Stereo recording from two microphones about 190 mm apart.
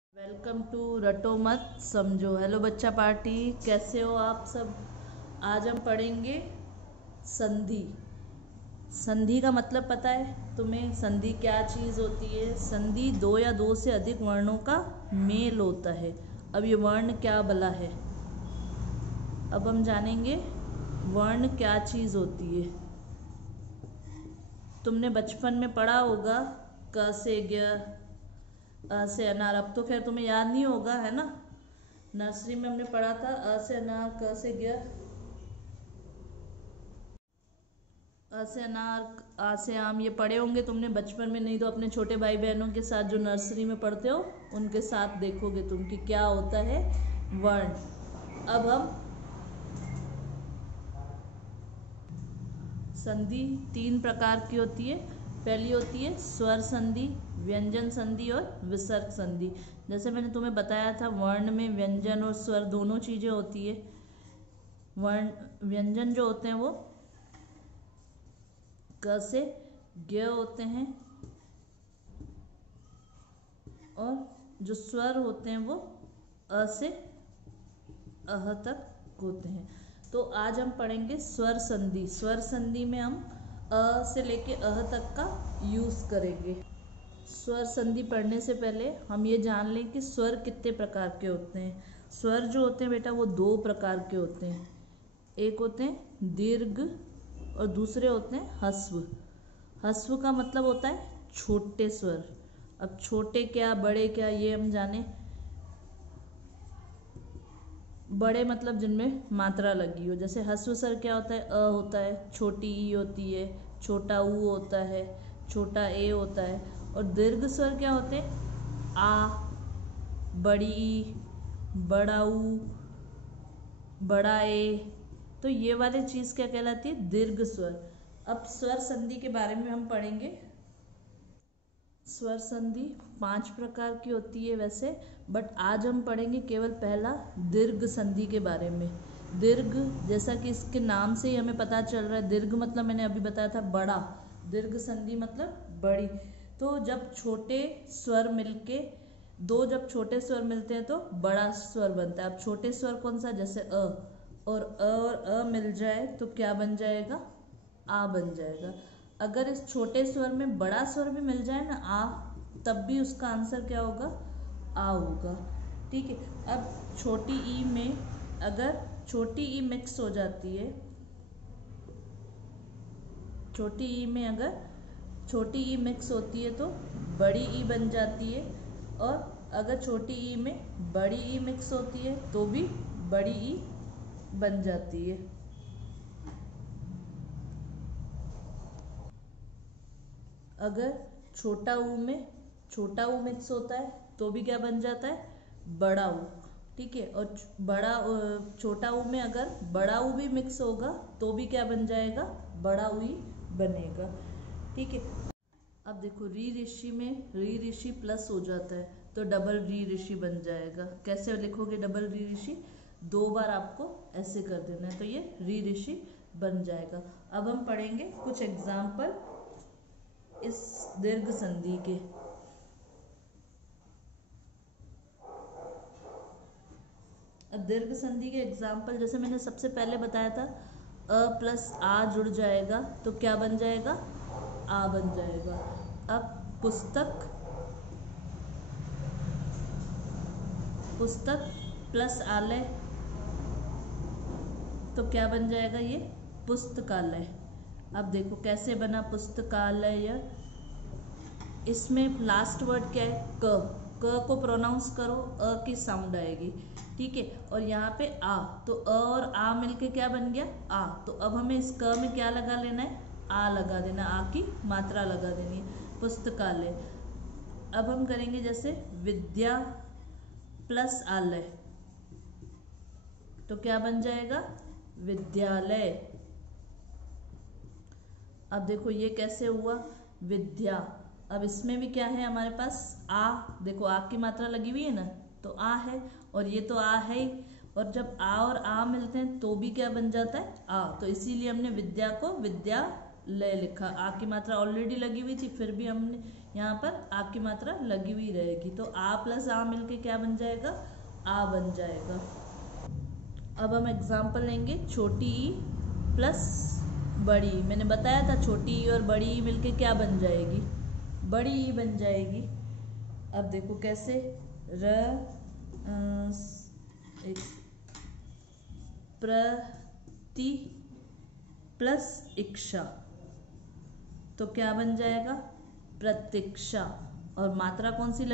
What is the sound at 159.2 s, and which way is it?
A woman's voice, 25° right (ahead or behind).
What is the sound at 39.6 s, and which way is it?
A woman's voice, 45° right (ahead or behind).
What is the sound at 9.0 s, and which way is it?
A woman's voice, 30° right (ahead or behind).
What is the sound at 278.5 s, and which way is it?
A woman's voice, 40° right (ahead or behind).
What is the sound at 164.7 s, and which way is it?
A woman's voice, 25° right (ahead or behind).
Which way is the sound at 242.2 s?
35° right (ahead or behind).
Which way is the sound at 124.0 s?
35° right (ahead or behind).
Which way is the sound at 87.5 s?
30° right (ahead or behind).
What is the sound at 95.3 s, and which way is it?
A woman's voice, 30° right (ahead or behind).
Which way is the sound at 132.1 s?
35° right (ahead or behind).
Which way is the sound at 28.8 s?
35° right (ahead or behind).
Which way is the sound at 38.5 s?
40° right (ahead or behind).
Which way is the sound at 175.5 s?
25° right (ahead or behind).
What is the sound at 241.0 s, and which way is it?
A woman's voice, 90° right.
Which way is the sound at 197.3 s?
30° right (ahead or behind).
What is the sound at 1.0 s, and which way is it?
A woman's voice, 50° right (ahead or behind).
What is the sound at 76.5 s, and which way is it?
A woman's voice, 35° right (ahead or behind).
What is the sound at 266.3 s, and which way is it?
A woman's voice, 40° right (ahead or behind).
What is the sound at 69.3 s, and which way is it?
A woman's voice, 30° right (ahead or behind).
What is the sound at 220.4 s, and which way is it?
A woman's voice, 40° right (ahead or behind).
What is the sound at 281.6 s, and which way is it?
A woman's voice, 30° right (ahead or behind).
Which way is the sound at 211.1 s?
40° right (ahead or behind).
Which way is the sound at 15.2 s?
35° right (ahead or behind).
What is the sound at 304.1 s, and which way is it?
A woman's voice, 30° right (ahead or behind).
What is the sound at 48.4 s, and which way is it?
A woman's voice, 35° right (ahead or behind).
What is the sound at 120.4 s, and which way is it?
A woman's voice, 35° right (ahead or behind).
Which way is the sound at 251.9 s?
35° right (ahead or behind).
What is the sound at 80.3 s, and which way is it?
A woman's voice, 30° right (ahead or behind).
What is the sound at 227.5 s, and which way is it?
A woman's voice, 35° right (ahead or behind).